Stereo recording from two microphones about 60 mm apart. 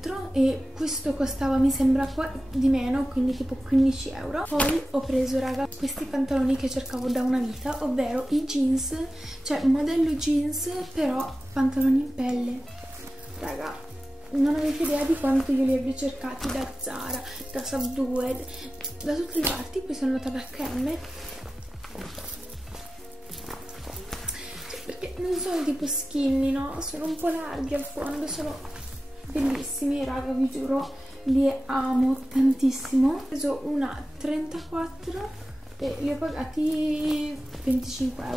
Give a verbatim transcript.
e questo costava mi sembra qua di meno, quindi tipo quindici euro. Poi ho preso, raga, questi pantaloni che cercavo da una vita, ovvero i jeans, cioè modello jeans però pantaloni in pelle. Raga, non avete idea di quanto io li abbia cercati da Zara, da Sub due, da tutte le parti. Poi sono andata da acca e emme perché non sono tipo skinny, no? Sono un po' larghi al fondo, sono bellissimi, raga, vi giuro, li amo tantissimo. Ho preso una trentaquattro e li ho pagati venticinque euro.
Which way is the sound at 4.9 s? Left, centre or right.
Centre.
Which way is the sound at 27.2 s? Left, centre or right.
Right.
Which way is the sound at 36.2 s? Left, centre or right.
Centre.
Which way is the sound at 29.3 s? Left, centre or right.
Centre.